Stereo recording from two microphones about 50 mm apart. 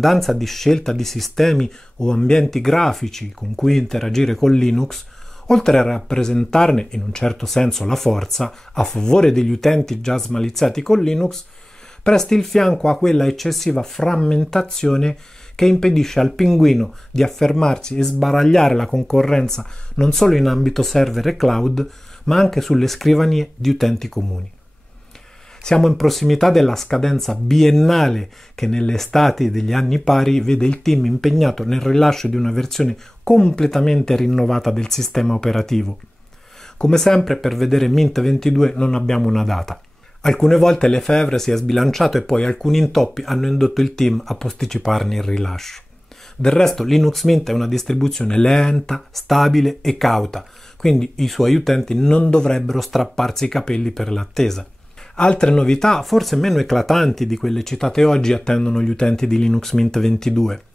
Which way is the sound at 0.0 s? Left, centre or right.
Centre.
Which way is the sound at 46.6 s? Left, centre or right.
Centre.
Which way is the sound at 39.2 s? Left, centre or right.
Centre.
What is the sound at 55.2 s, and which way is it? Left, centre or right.
Speech, left.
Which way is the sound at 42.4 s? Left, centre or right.
Centre.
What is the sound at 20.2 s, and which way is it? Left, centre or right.
Speech, centre.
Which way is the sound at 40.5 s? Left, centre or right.
Centre.